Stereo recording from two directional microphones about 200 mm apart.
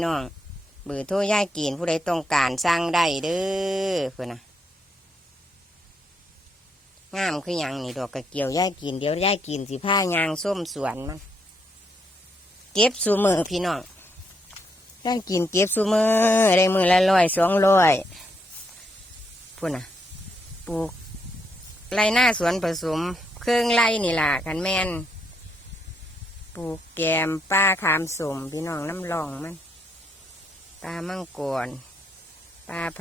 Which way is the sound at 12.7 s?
5° left (ahead or behind).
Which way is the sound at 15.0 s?
20° left (ahead or behind).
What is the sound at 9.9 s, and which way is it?
Speech, 15° left (ahead or behind).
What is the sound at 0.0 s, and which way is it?
Speech, centre (ahead or behind).